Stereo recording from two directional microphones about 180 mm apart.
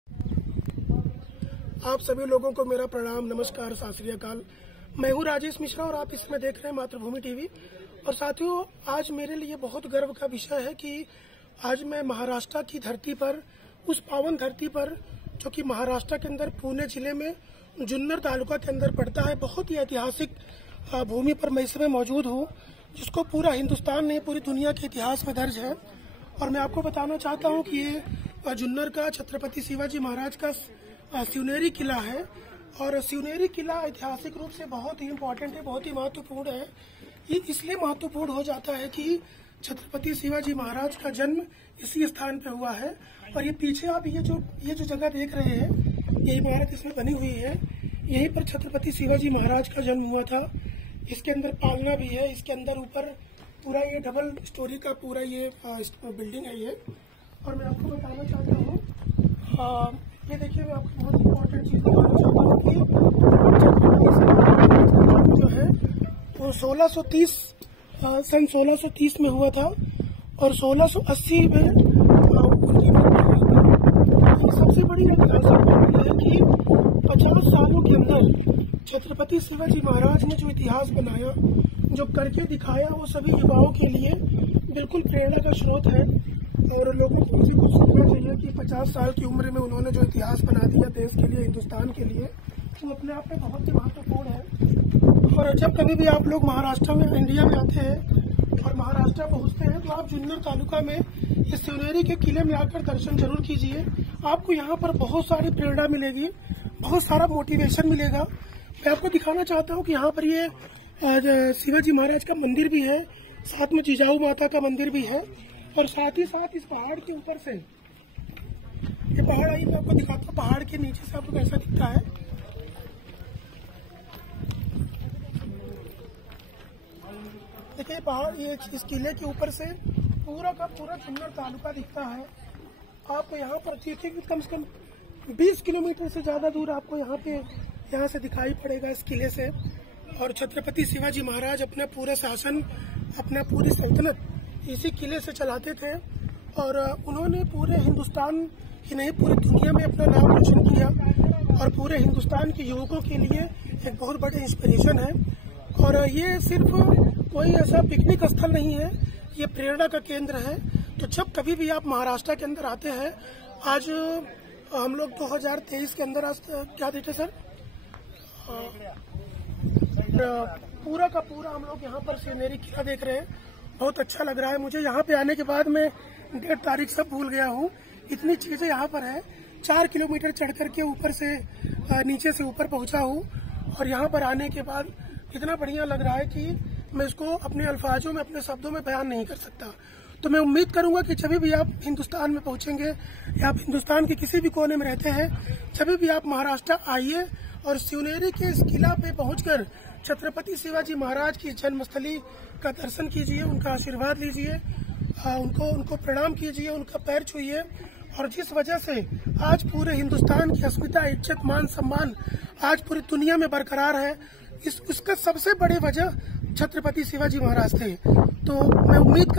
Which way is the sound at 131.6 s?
20° left (ahead or behind).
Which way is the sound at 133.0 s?
30° left (ahead or behind).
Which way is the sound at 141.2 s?
50° left (ahead or behind).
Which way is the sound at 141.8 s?
70° left (ahead or behind).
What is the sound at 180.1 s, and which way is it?
Speech, 55° right (ahead or behind).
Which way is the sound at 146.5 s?
25° right (ahead or behind).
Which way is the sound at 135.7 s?
25° left (ahead or behind).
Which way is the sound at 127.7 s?
15° left (ahead or behind).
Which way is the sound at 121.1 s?
10° left (ahead or behind).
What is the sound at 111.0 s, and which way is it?
Speech, 50° left (ahead or behind).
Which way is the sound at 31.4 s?
Centre (ahead or behind).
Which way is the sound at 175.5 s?
10° right (ahead or behind).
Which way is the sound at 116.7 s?
55° left (ahead or behind).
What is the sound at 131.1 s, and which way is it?
Speech, 20° left (ahead or behind).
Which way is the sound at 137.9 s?
45° left (ahead or behind).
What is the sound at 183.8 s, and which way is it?
A man's voice, 10° right (ahead or behind).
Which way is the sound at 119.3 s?
50° left (ahead or behind).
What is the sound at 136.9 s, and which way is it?
Speech, 30° left (ahead or behind).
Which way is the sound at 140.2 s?
75° left (ahead or behind).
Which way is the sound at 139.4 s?
65° left (ahead or behind).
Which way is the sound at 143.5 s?
30° left (ahead or behind).